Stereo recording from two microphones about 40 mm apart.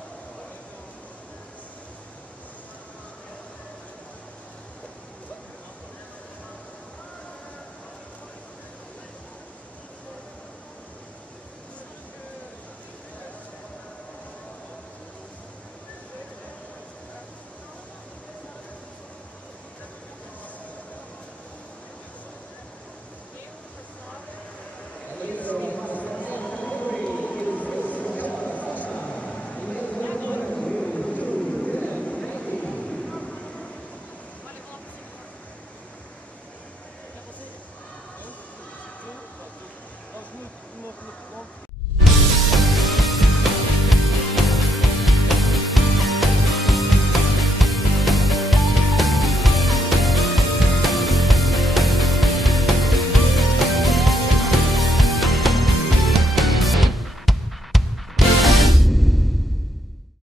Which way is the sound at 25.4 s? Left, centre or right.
Left.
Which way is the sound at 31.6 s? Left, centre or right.
Left.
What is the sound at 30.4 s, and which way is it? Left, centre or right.
Bee, centre.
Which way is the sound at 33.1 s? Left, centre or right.
Centre.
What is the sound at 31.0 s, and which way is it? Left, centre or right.
Music, left.